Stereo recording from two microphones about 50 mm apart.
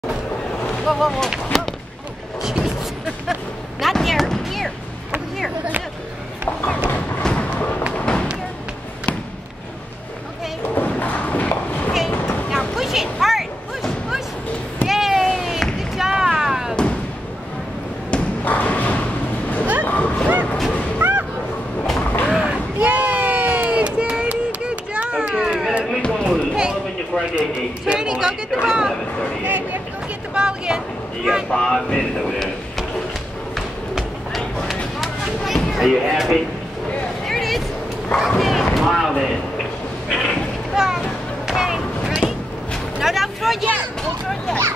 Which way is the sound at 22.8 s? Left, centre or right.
Right.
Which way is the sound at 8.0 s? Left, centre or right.
Centre.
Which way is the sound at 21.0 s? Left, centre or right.
Right.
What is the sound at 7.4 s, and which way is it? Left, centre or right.
Music, left.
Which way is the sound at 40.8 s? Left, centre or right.
Centre.